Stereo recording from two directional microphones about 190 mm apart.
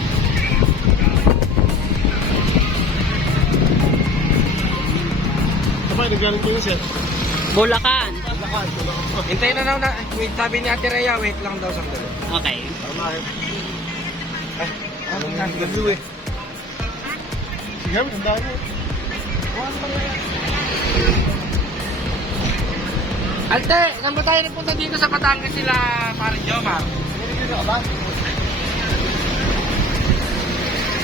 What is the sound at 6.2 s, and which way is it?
Speech, 35° left (ahead or behind).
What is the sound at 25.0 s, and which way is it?
Speech, centre (ahead or behind).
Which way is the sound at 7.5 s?
5° left (ahead or behind).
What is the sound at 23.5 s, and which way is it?
Speech, 10° right (ahead or behind).